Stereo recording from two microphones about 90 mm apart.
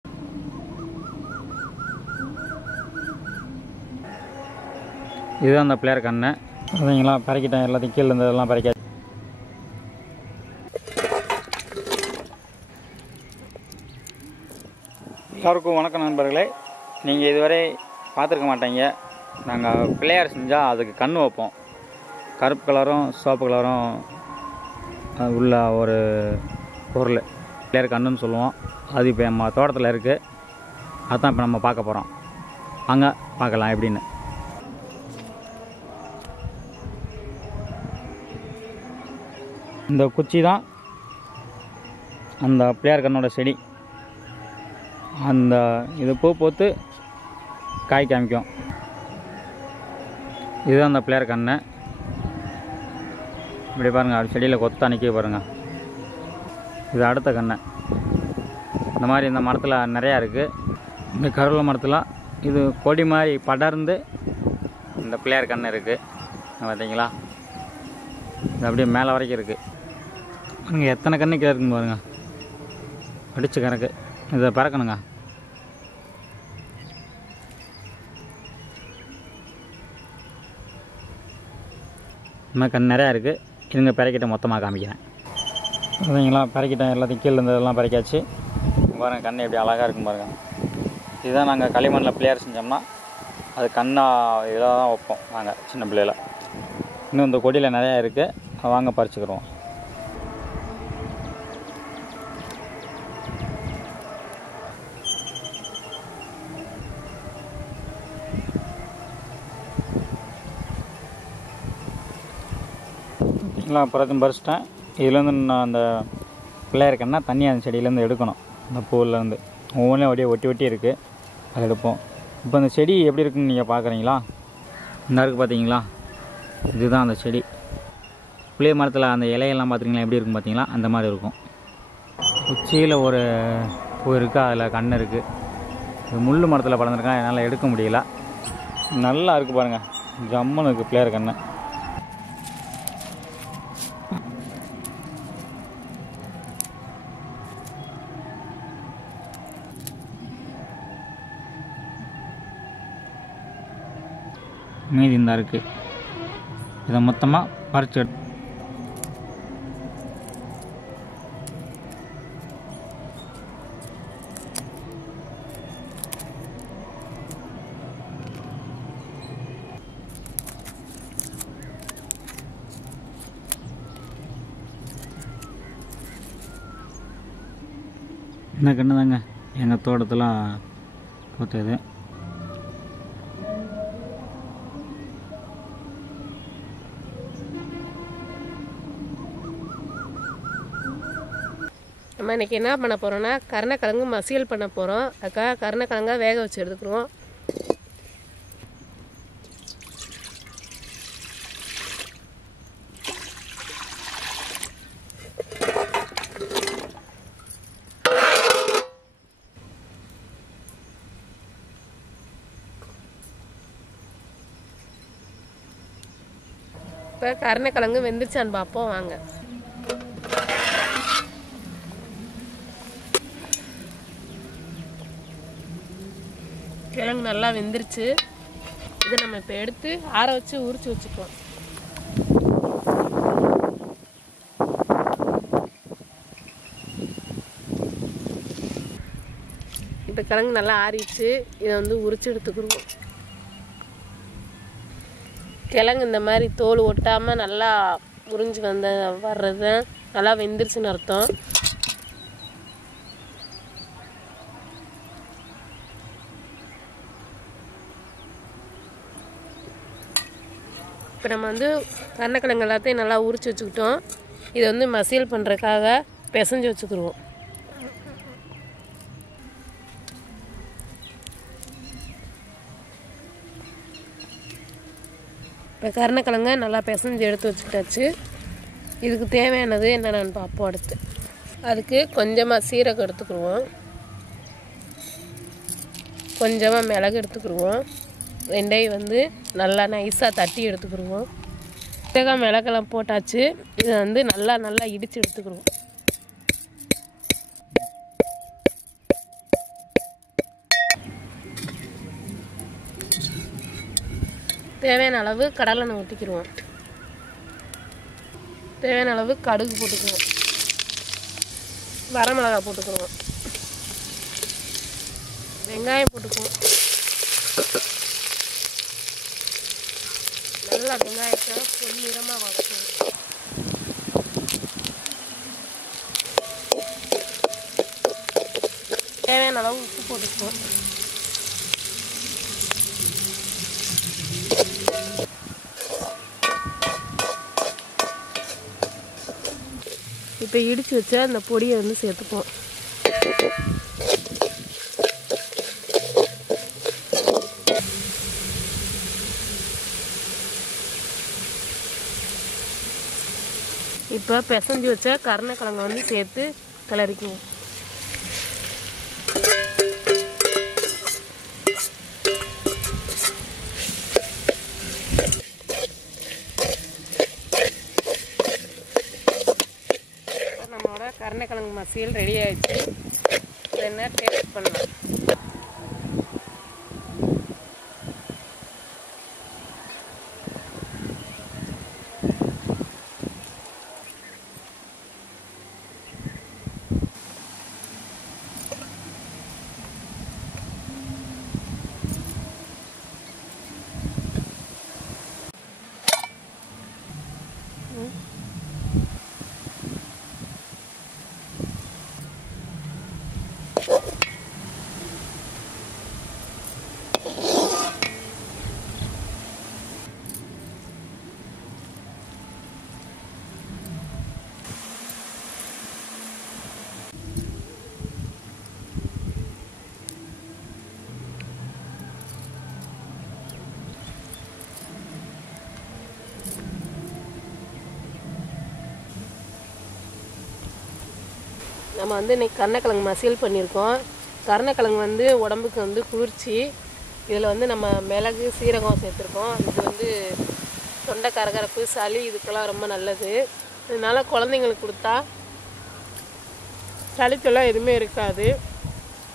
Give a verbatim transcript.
இதுதான் அந்த பிளேயர் கண்ணை பார்த்தீங்களா, பறக்கிட்டேன் எல்லாத்தையும் கீழே இருந்ததெல்லாம் பறக்காது. எல்லாருக்கும் வணக்கம் நண்பர்களே. நீங்கள் இதுவரை பார்த்துருக்க மாட்டீங்க, நாங்கள் பிளேயர் செஞ்சால் அதுக்கு கண் வைப்போம். கருப்பு கலரும் சிவப்பு கலரும் உள்ள ஒரு பொருள் பிளேயர் கண்ணுன்னு சொல்லுவோம். அது இப்போ நம்ம தோட்டத்தில் இருக்குது. அதுதான் இப்போ நம்ம பார்க்க போகிறோம். வாங்க பார்க்கலாம் எப்படின்னு. இந்த குச்சி தான் அந்த பிளேயர் கண்ணோட செடி. அந்த இது பூ பூத்து காய் காமிக்கும். இதுதான் அந்த பிளேயர் கண்ணை. இப்படி பாருங்கள், அப்படி செடியில் கொத்தா நிற்க பாருங்கள். இது அடுத்த கண்ணை. இந்த மாதிரி இந்த மரத்தில் நிறையா இருக்குது. இந்த கருவேல மரத்தில் இது கொடி மாதிரி படர்ந்து இந்த பிளேயர் கண்ணை இருக்குது. பார்த்தீங்களா, இது அப்படியே மேலே வரைக்கும் இருக்குது. பாருங்க எத்தனை கண்ணு கீழே இருக்குன்னு பாருங்கள், அடிச்சு கணக்கு. இதை பறக்கணுங்க. இந்த மாதிரி கண் நிறையா இருக்குது. இதுங்க பறக்கிட்ட மொத்தமாக காமிக்கிறேன். பார்த்தீங்களா, பறக்கிட்டேன் எல்லாத்தையும் கீழே இருந்ததெல்லாம் பறக்காச்சு. பாருங்கள் கண் எப்படி அழகாக இருக்கும் பாருங்கள். இதுதான் நாங்கள் களிமண்ணில் பிளேயர் செஞ்சோம்னா அது கண்ணாக இதாக தான் வைப்போம் நாங்கள் சின்ன பிள்ளையில். இன்னும் இந்த கொடியில் நிறையா இருக்குது, வாங்க பறிச்சுக்கிறோம். எல்லாம் புறத்தையும் பறிச்சிட்டேன். இதுலேருந்து நான் அந்த பிளேயர் கண்ணா தண்ணி அந்த செடியிலேருந்து எடுக்கணும். அந்த பூவிலேருந்து ஒவ்வொன்றும் அப்படியே ஒட்டி ஒட்டி இருக்குது, அதை எடுப்போம். இப்போ அந்த செடி எப்படி இருக்குன்னு நீங்கள் பார்க்குறீங்களா? இந்த இருக்குது பார்த்தீங்களா, இதுதான் அந்த செடி. புளிய மரத்தில் அந்த இலையெல்லாம் பார்த்துருங்களா எப்படி இருக்கும் பார்த்தீங்களா, அந்த மாதிரி இருக்கும். உச்சியில் ஒரு பூ இருக்குது, அதில் கண் இருக்குது. இது முள் மரத்தில் படர்ந்துருக்கா, என்னால் எடுக்க முடியல. நல்லா இருக்குது பாருங்கள், ஜம்முன்னு இருக்குது பிளேயர் கண்ணு. மீதி இந்த இருக்குது. இதை மொத்தமாக பறிச்சு எடு. இந்த கண்ணு தாங்க எங்கள் தோட்டத்தில் பூத்தது. நம்ம இன்றைக்கி என்ன பண்ண போகிறோன்னா கருணக்கிழங்கு மசியல் பண்ண போகிறோம். அதுக்காக கருணக்கிழங்கா வேக வச்சு எடுத்துக்கிறோம். இப்போ கருணக்கிழங்கு வெந்துருச்சான்னு பார்ப்போம் வாங்க. கிழங்கு நல்லா வெந்துருச்சு. இதை நம்ம இப்போ எடுத்து ஆற வச்சு உரிச்சு வச்சுக்குவோம். இப்போ கிழங்கு நல்லா ஆறிடுச்சு. இதை வந்து உரிச்சு எடுத்துக்கிடுவோம். கிழங்கு இந்த மாதிரி தோல் ஒட்டாமல் நல்லா உறிஞ்சி வந்த வர்றது நல்லா வெந்துருச்சுன்னு அர்த்தம். இப்போ நம்ம வந்து கருணக்கிழங்கு எல்லாத்தையும் நல்லா உரிச்சு வச்சுக்கிட்டோம். இதை வந்து மசியல் பண்ணுறதுக்காக பிசைஞ்சு வச்சுக்கிடுவோம். இப்போ கருணக்கிழங்க நல்லா பிசைஞ்சு எடுத்து வச்சுக்கிட்டாச்சு. இதுக்கு தேவையானது என்னென்னு பார்ப்போம். அடுத்து அதுக்கு கொஞ்சமாக சீரகம் எடுத்துக்கிடுவோம், கொஞ்சமாக மிளகு எடுத்துக்கிடுவோம். ரெண்டையும் வந்து நல்லா நைஸாக தட்டி எடுத்துக்கிடுவோம். சீரகம் மிளகெல்லாம் போட்டாச்சு. இதை வந்து நல்லா நல்லா இடித்து எடுத்துக்கிடுவோம். தேவையான அளவு கடலெண்ணெய் ஊற்றிக்கிடுவோம். தேவையான அளவு கடுகு போட்டுக்குவோம். வரமிளகாய் போட்டுக்குவோம். வெங்காயம் போட்டுக்குவோம். நல்லா வெங்காயத்தை பொன்னிறமாக வதக்குவோம். தேவையான அளவு உப்பு போட்டுக்குவோம். இப்போ இடித்து வச்சா அந்த பொடியை வந்து சேர்த்துப்போம். இப்போ பிசைஞ்சு வச்சா கருணக்கிழங்கை வந்து சேர்த்து கிளறிக்குவோம். நம்மளோட கருணக்கிழங்கு மசியல் ரெடி ஆயிடுச்சு. என்ன டேஸ்ட் பண்ணலாம். நம்ம வந்து இன்றைக்கி கருணக்கிழங்கு மசியல் பண்ணியிருக்கோம். கருணக்கிழங்கு வந்து உடம்புக்கு வந்து குளிர்ச்சி. இதில் வந்து நம்ம மிளகு சீரகம் சேர்த்துருக்கோம். இது வந்து தொண்டை கரகரப்பு சளி இதுக்கெல்லாம் ரொம்ப நல்லது. இதனால் குழந்தைங்களுக்கு கொடுத்தா சளிக்கெல்லாம் எதுவுமே இருக்காது.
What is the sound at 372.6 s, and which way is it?
Speech, 5° right (ahead or behind).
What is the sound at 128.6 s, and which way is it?
Speech, 10° right (ahead or behind).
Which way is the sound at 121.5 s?
15° left (ahead or behind).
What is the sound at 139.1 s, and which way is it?
Speech, 10° left (ahead or behind).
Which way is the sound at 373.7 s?
20° left (ahead or behind).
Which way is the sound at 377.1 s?
15° left (ahead or behind).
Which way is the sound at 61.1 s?
15° right (ahead or behind).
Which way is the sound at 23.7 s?
20° right (ahead or behind).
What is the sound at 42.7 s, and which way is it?
Speech, 5° right (ahead or behind).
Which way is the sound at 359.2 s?
20° left (ahead or behind).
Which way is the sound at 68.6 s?
15° left (ahead or behind).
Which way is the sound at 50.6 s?
5° right (ahead or behind).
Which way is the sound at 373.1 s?
15° left (ahead or behind).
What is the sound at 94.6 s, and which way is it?
Speech, 20° left (ahead or behind).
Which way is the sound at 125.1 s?
15° right (ahead or behind).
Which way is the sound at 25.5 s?
Centre (ahead or behind).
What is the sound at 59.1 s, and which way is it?
Speech, 5° right (ahead or behind).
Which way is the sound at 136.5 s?
5° right (ahead or behind).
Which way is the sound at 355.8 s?
15° left (ahead or behind).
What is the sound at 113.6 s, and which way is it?
Speech, 5° left (ahead or behind).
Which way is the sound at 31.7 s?
5° left (ahead or behind).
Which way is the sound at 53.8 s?
5° right (ahead or behind).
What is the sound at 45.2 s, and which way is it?
Speech, 5° left (ahead or behind).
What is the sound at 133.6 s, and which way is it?
Speech, 15° right (ahead or behind).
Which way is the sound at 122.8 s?
5° left (ahead or behind).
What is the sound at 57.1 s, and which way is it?
Speech, 15° left (ahead or behind).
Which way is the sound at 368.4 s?
5° right (ahead or behind).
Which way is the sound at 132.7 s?
10° right (ahead or behind).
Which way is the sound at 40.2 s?
10° right (ahead or behind).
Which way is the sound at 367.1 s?
15° left (ahead or behind).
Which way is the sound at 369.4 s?
20° left (ahead or behind).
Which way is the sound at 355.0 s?
30° left (ahead or behind).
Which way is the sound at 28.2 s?
15° left (ahead or behind).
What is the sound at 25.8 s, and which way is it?
Speech, 15° right (ahead or behind).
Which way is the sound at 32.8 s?
15° right (ahead or behind).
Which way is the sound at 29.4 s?
20° left (ahead or behind).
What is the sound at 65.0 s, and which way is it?
Speech, 15° left (ahead or behind).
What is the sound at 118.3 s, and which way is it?
Speech, 10° left (ahead or behind).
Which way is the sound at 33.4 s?
20° left (ahead or behind).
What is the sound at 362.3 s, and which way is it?
Music, 5° left (ahead or behind).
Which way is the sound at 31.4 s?
15° left (ahead or behind).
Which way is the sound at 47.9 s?
5° right (ahead or behind).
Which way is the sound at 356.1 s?
30° left (ahead or behind).